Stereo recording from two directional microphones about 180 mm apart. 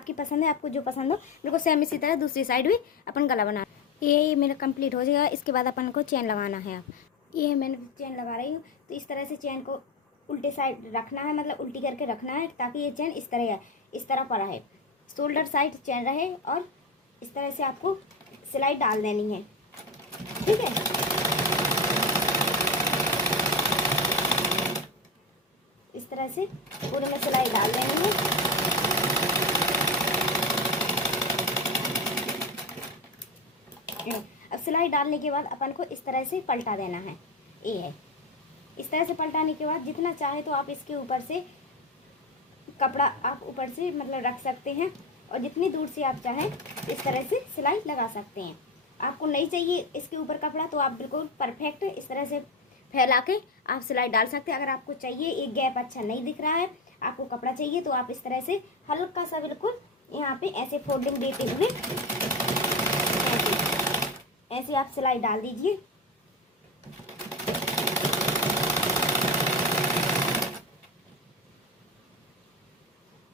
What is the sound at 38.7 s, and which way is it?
A woman's voice, 45° left (ahead or behind).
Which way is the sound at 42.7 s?
45° left (ahead or behind).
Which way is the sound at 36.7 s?
45° left (ahead or behind).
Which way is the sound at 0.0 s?
45° left (ahead or behind).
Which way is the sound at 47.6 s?
50° left (ahead or behind).